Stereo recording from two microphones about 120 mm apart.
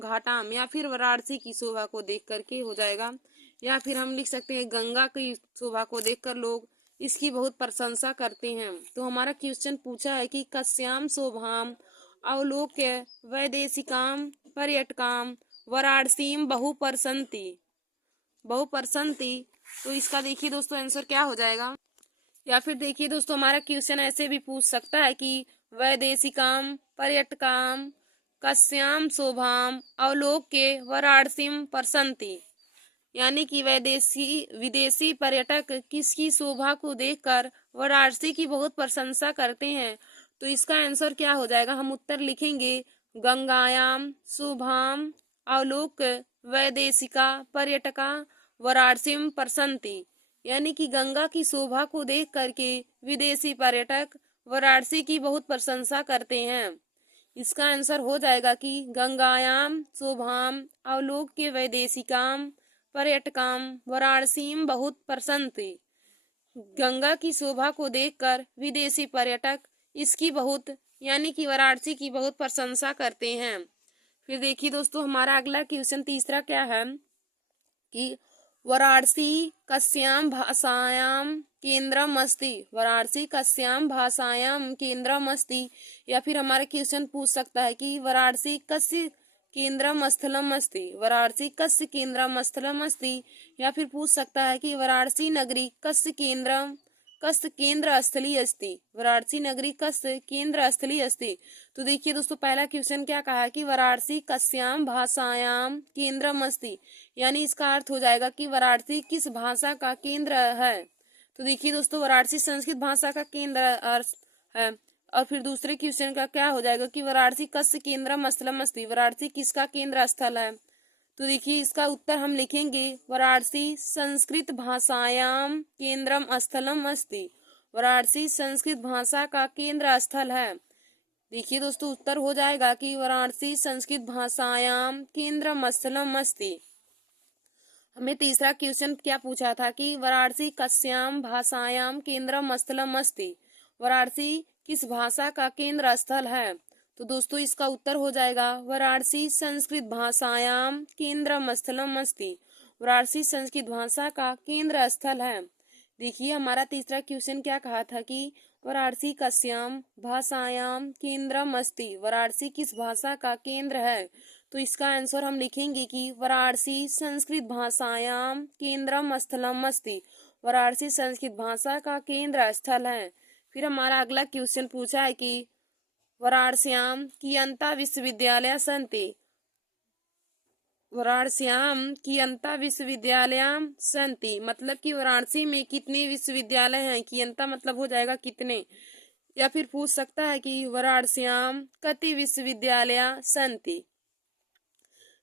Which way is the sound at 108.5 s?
25° right (ahead or behind).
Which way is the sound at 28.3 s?
15° right (ahead or behind).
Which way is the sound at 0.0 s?
20° right (ahead or behind).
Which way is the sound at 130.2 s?
20° right (ahead or behind).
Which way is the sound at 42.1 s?
20° right (ahead or behind).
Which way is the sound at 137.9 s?
25° right (ahead or behind).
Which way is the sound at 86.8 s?
25° right (ahead or behind).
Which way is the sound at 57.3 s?
20° right (ahead or behind).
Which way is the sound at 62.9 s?
15° right (ahead or behind).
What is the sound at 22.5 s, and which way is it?
A woman's voice, 20° right (ahead or behind).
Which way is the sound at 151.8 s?
20° right (ahead or behind).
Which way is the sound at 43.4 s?
20° right (ahead or behind).